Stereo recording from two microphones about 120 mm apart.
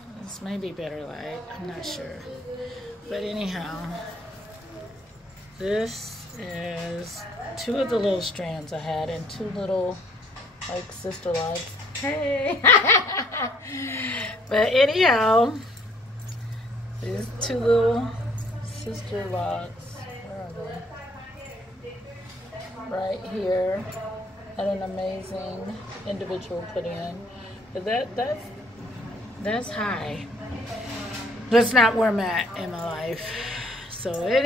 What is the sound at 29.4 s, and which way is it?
Speech, 10° left (ahead or behind).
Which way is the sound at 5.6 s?
5° right (ahead or behind).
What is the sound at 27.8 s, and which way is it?
A woman's voice, centre (ahead or behind).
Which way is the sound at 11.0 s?
30° left (ahead or behind).